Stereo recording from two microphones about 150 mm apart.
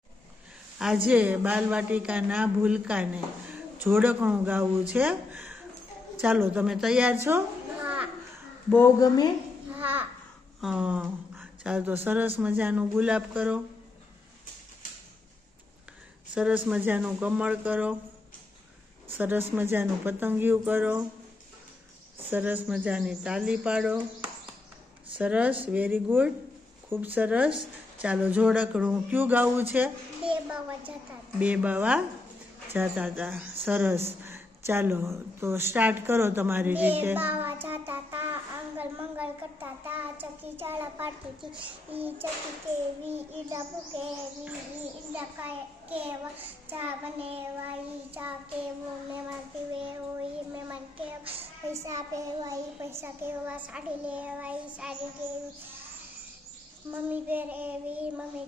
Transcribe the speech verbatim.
આજે બાલવાટિકાના ભૂલકાને જોડકણું ગાવું છે. ચાલો, તમે તૈયાર છો? બહુ ગમે? હા. ચાલો તો સરસ મજાનું ગુલાબ કરો, સરસ મજાનું કમળ કરો, સરસ મજાનું પતંગિયું કરો, સરસ મજાની તાલી પાડો. સરસ, વેરી ગુડ, ખૂબ સરસ. ચાલો, જોડકણું ક્યું ગાવું છે? બે બાવા જાતા બે બાવા જાતા હતા. સરસ. ચાલો તો સ્ટાર્ટ કરો તમારી રીતે. બે બાવા જાતા હતા, અંગલ મંગલ કરતા હતા, ચકી ચાળા પાડતી હતી, ઈ ચકી કેવી ઈડા મૂકે વી ઈડા કેવા ચા બનેવા, ઈ ચા કેવું મહેમાન પીવે હોય મહેમાન કેવા, પૈસા પહેરવાય પૈસા કેવા, સાડી લેવાય સાડી કેવી મમ્મી પહેરે એવી મમ્મી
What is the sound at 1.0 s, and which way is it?
A man's voice, 10° right (ahead or behind).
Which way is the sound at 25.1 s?
10° right (ahead or behind).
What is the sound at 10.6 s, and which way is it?
A man's voice, 5° right (ahead or behind).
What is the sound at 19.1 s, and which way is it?
A man's voice, 15° right (ahead or behind).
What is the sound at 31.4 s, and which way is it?
Speech, 10° right (ahead or behind).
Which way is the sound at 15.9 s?
5° right (ahead or behind).